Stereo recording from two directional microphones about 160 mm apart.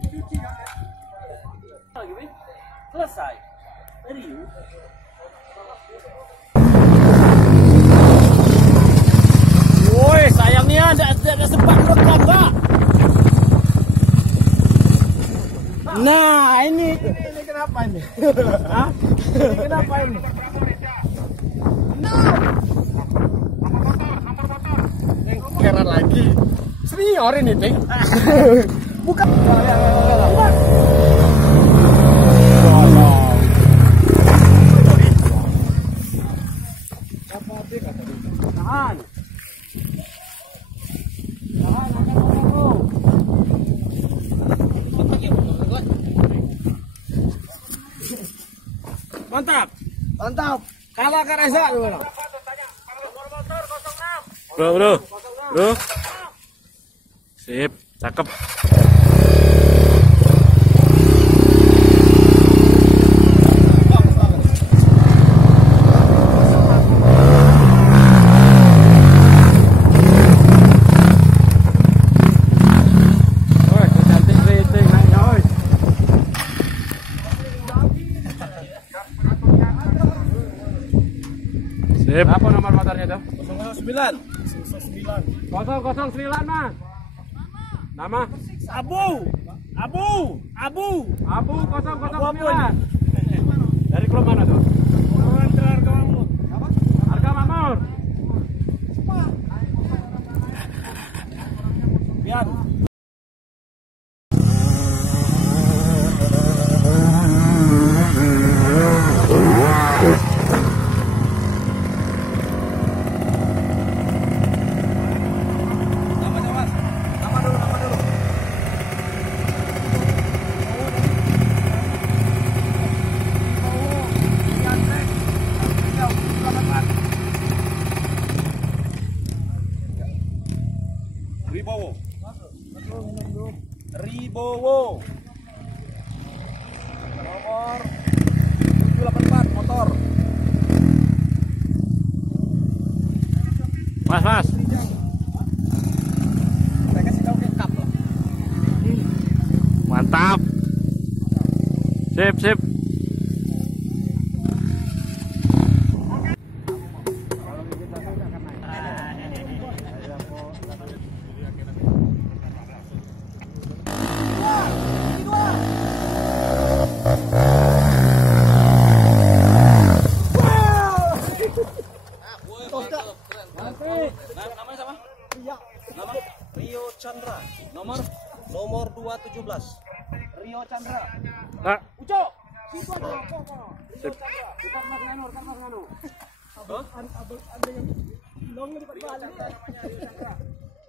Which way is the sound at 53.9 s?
15° left (ahead or behind).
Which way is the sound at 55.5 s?
Centre (ahead or behind).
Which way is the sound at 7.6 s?
Centre (ahead or behind).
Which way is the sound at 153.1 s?
30° left (ahead or behind).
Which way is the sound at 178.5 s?
5° left (ahead or behind).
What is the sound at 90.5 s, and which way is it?
Speech, centre (ahead or behind).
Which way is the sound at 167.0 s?
Centre (ahead or behind).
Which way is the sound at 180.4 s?
45° right (ahead or behind).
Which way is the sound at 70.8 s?
Centre (ahead or behind).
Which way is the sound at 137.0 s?
50° left (ahead or behind).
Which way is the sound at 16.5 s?
55° right (ahead or behind).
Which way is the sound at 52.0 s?
35° right (ahead or behind).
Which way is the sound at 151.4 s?
Centre (ahead or behind).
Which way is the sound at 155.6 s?
35° left (ahead or behind).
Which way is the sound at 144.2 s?
10° left (ahead or behind).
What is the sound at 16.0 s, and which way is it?
Speech, 40° right (ahead or behind).